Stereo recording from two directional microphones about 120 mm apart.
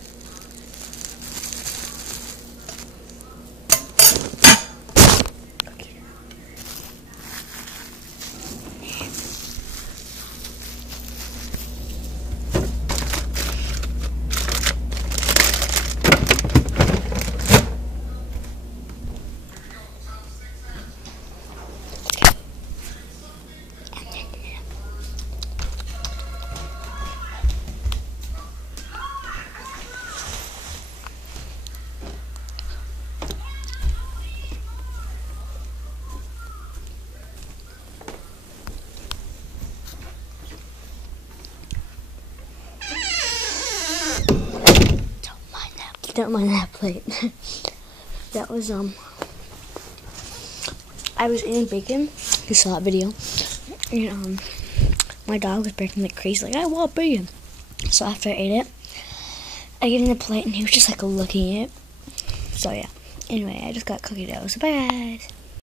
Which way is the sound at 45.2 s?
30° left (ahead or behind).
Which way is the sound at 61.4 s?
10° left (ahead or behind).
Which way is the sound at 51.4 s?
10° left (ahead or behind).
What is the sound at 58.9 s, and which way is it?
Sniff, 25° left (ahead or behind).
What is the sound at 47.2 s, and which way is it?
Speech, 45° left (ahead or behind).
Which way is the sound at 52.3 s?
20° left (ahead or behind).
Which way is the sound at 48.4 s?
Centre (ahead or behind).